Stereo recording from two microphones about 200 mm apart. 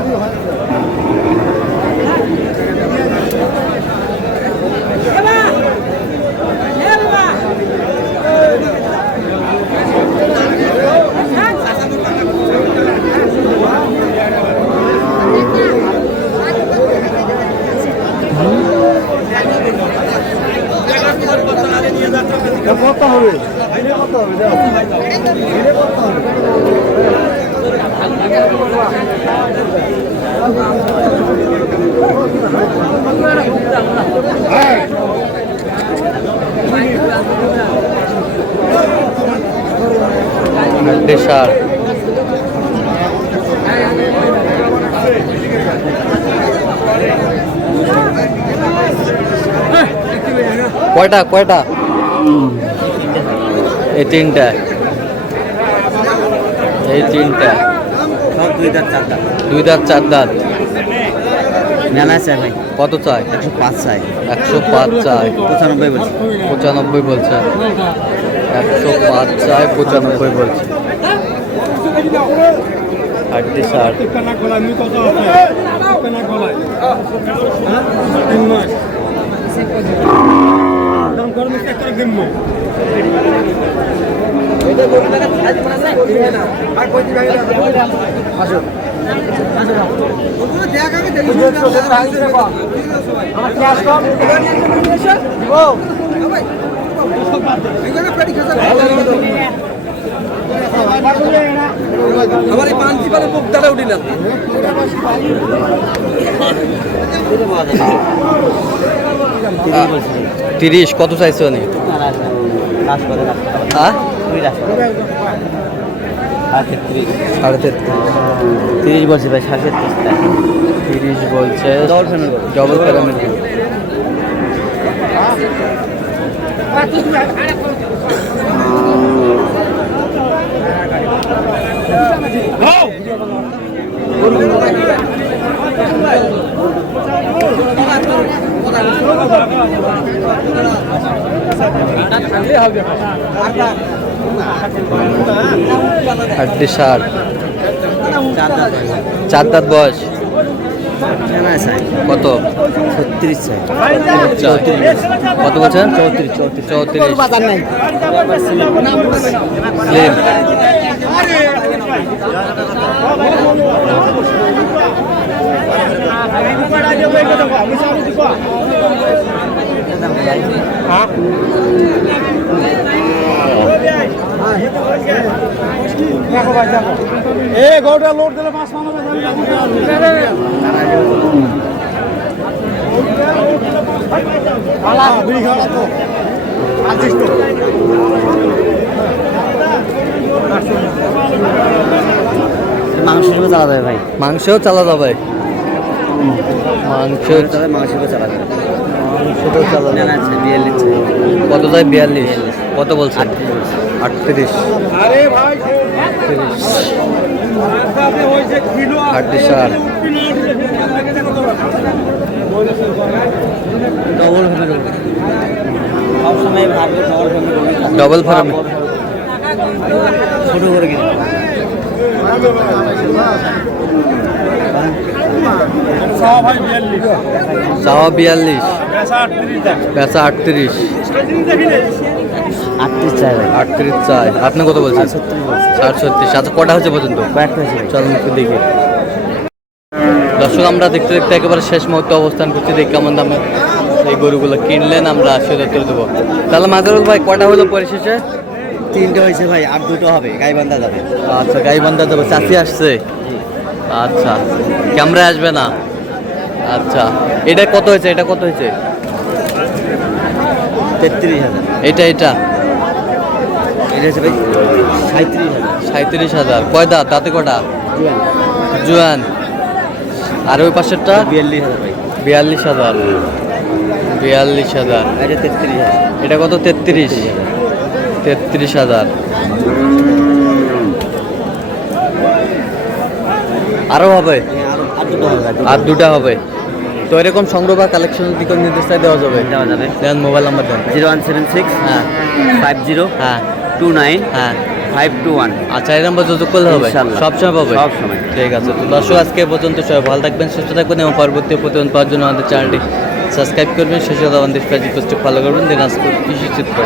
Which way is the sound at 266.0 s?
Centre (ahead or behind).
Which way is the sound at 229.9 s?
5° right (ahead or behind).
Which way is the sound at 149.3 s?
5° right (ahead or behind).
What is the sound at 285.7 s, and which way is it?
Speech, 5° right (ahead or behind).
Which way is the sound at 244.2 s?
5° right (ahead or behind).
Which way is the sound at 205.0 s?
50° left (ahead or behind).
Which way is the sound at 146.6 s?
5° right (ahead or behind).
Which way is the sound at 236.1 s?
Centre (ahead or behind).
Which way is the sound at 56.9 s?
Centre (ahead or behind).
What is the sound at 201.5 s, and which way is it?
A man's voice, 5° right (ahead or behind).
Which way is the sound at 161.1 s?
60° right (ahead or behind).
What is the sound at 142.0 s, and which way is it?
Speech, 50° left (ahead or behind).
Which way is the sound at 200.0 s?
60° right (ahead or behind).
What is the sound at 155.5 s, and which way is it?
A man's voice, centre (ahead or behind).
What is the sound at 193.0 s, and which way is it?
Speech, 25° left (ahead or behind).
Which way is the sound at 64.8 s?
Centre (ahead or behind).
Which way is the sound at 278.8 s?
Centre (ahead or behind).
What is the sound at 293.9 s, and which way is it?
A man's voice, 5° right (ahead or behind).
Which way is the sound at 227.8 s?
10° right (ahead or behind).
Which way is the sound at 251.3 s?
15° right (ahead or behind).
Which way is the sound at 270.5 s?
Centre (ahead or behind).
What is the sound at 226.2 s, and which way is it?
Speech, 25° right (ahead or behind).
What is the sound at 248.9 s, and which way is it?
Speech, 65° right (ahead or behind).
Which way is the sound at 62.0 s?
65° right (ahead or behind).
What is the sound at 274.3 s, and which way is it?
A man's voice, centre (ahead or behind).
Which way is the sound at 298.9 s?
Centre (ahead or behind).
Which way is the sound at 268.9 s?
Centre (ahead or behind).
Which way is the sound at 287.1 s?
10° left (ahead or behind).